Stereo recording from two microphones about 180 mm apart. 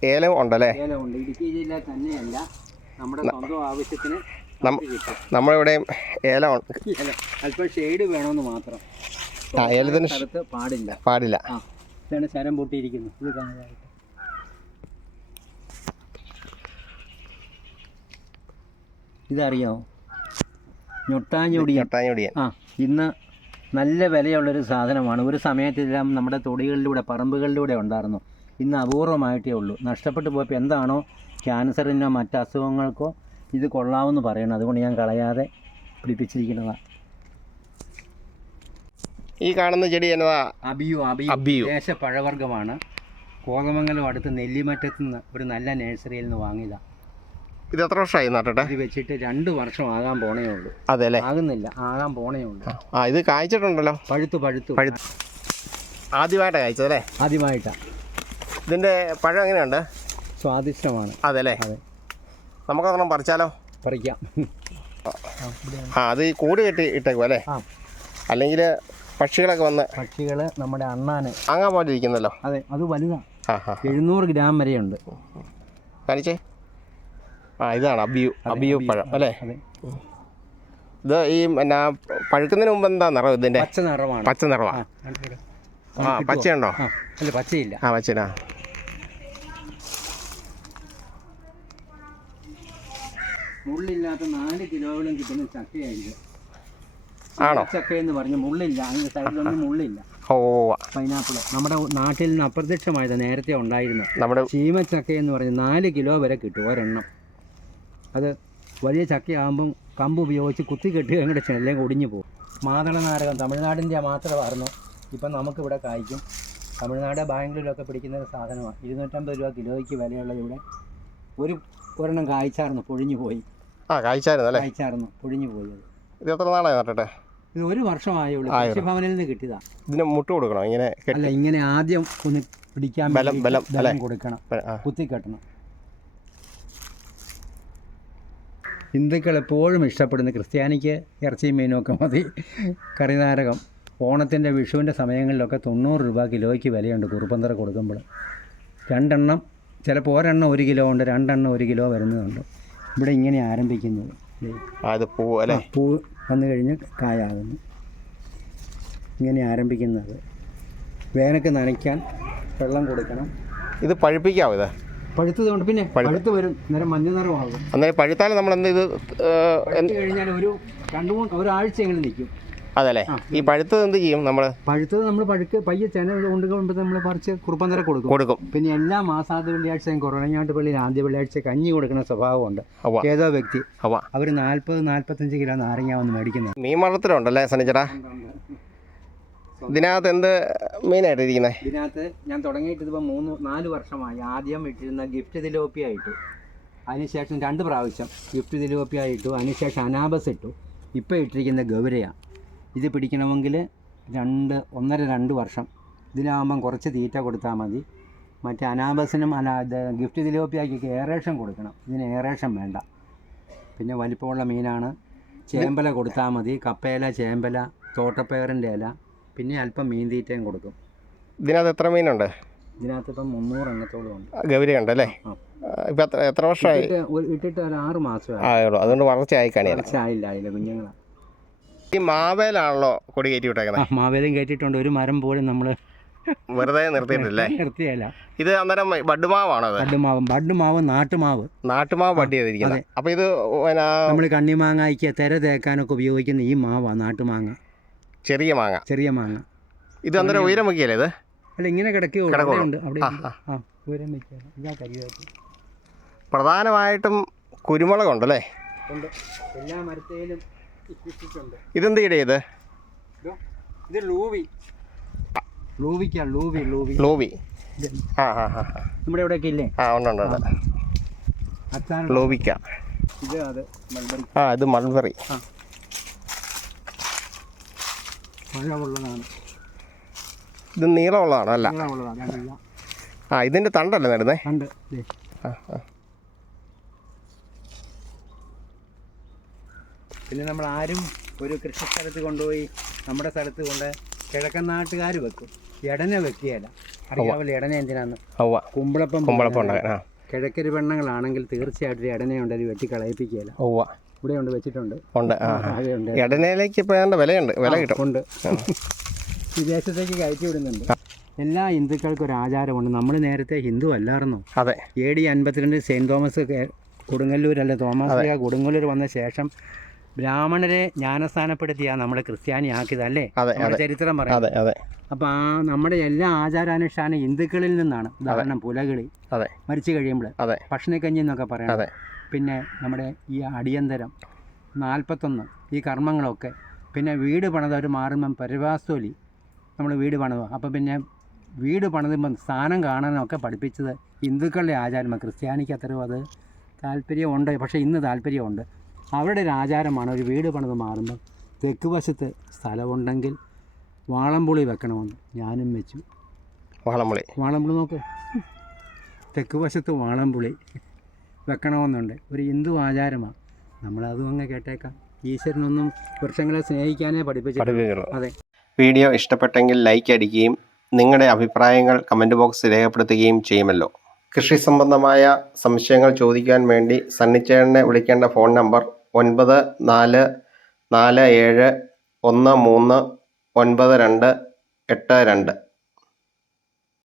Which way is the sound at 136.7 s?
15° right (ahead or behind).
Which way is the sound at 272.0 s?
15° right (ahead or behind).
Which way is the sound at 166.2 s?
25° left (ahead or behind).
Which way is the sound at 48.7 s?
85° right.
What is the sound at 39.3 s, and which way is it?
Speech, 5° right (ahead or behind).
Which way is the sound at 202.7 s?
60° right (ahead or behind).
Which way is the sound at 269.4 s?
30° right (ahead or behind).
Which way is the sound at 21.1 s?
20° left (ahead or behind).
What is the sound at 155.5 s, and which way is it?
Speech, 40° left (ahead or behind).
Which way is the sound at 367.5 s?
10° right (ahead or behind).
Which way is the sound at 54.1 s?
90° right.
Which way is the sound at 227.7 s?
20° right (ahead or behind).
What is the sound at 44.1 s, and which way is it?
Speech, 55° right (ahead or behind).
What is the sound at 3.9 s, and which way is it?
Speech, 15° left (ahead or behind).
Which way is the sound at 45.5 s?
65° right (ahead or behind).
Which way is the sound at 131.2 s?
90° right.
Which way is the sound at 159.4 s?
45° left (ahead or behind).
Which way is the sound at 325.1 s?
90° right.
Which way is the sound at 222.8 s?
90° right.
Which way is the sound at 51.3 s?
90° right.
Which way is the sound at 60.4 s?
50° right (ahead or behind).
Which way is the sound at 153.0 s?
50° left (ahead or behind).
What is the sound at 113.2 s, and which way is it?
Speech, 35° right (ahead or behind).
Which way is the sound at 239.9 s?
55° right (ahead or behind).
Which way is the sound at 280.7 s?
15° right (ahead or behind).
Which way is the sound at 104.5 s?
55° right (ahead or behind).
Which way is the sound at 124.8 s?
45° right (ahead or behind).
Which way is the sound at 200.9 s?
70° right (ahead or behind).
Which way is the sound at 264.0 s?
40° right (ahead or behind).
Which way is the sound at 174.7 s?
45° right (ahead or behind).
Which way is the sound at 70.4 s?
5° right (ahead or behind).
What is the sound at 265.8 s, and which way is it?
Speech, 45° right (ahead or behind).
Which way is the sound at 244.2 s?
90° right.